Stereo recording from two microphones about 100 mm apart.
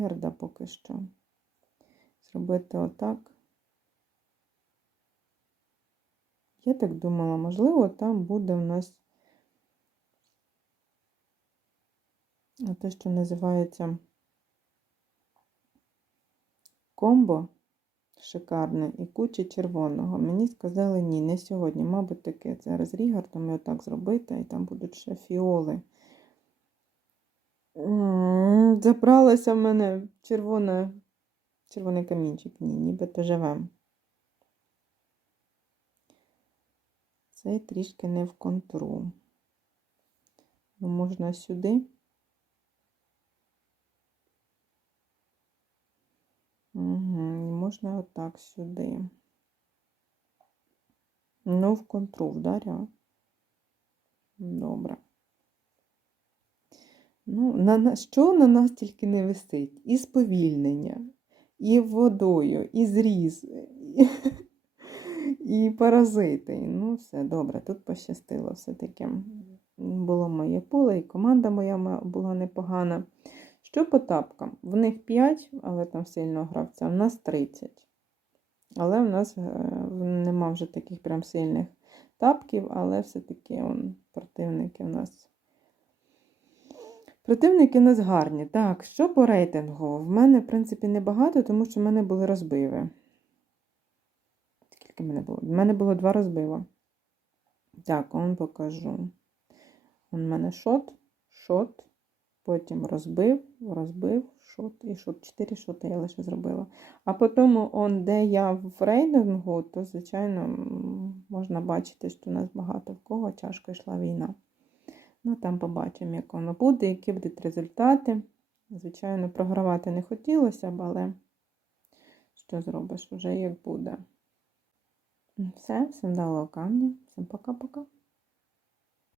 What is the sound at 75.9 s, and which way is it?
Speech, 30° right (ahead or behind).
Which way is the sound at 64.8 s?
35° right (ahead or behind).